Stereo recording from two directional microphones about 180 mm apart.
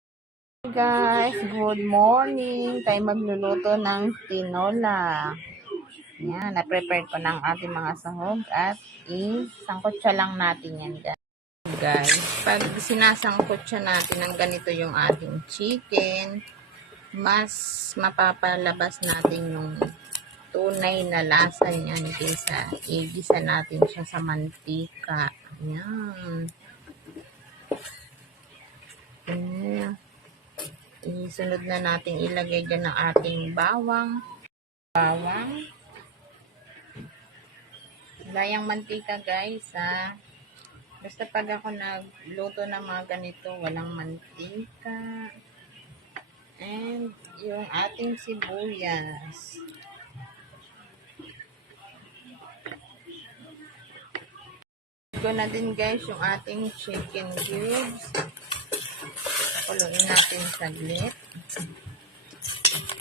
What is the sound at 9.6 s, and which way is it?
Speech, 15° right (ahead or behind).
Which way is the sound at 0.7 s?
15° right (ahead or behind).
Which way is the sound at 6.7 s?
5° right (ahead or behind).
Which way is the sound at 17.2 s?
60° right (ahead or behind).